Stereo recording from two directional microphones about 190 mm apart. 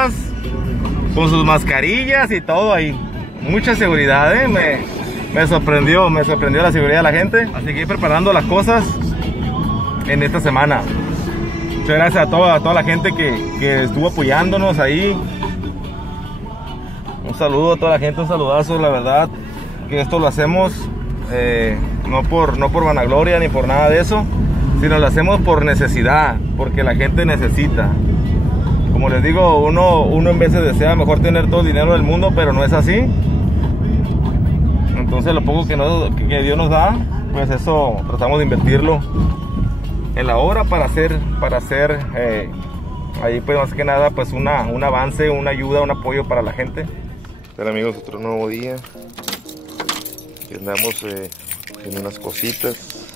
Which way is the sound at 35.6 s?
15° left (ahead or behind).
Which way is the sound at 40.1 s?
5° left (ahead or behind).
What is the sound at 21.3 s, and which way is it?
Speech, 5° right (ahead or behind).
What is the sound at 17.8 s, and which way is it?
Speech, 10° right (ahead or behind).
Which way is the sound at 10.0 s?
5° left (ahead or behind).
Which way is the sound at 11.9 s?
5° left (ahead or behind).